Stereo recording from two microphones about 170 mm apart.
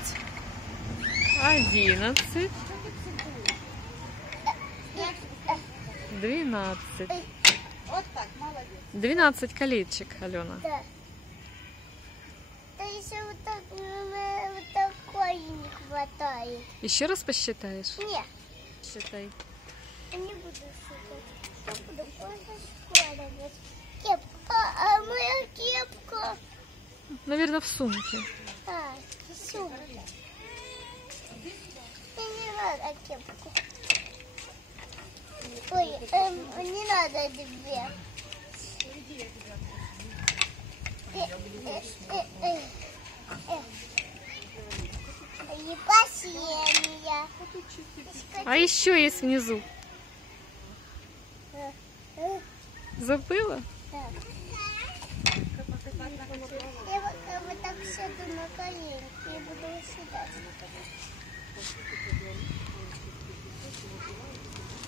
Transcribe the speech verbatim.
одиннадцать, двенадцать. Вот так, молодец. двенадцать колечек, Алена. Да. Да еще вот, так, вот такой не хватает. Еще раз посчитаешь? Нет. Считай. Я не буду считать. Я буду просто складывать. Кепка, а моя кепка? Наверное, в сумке. Да, в сумке. Не надо кепку. Ой, эм, не надо две. А еще есть внизу. Забыла? Да. Я вот так сяду на коленки и буду считать.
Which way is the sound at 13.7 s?
10° right (ahead or behind).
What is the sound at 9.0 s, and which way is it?
A child's voice, 5° right (ahead or behind).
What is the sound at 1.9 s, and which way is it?
A child's voice, 5° left (ahead or behind).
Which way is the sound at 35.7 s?
15° right (ahead or behind).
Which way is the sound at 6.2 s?
5° right (ahead or behind).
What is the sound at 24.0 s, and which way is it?
Child singing, 20° right (ahead or behind).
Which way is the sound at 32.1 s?
20° right (ahead or behind).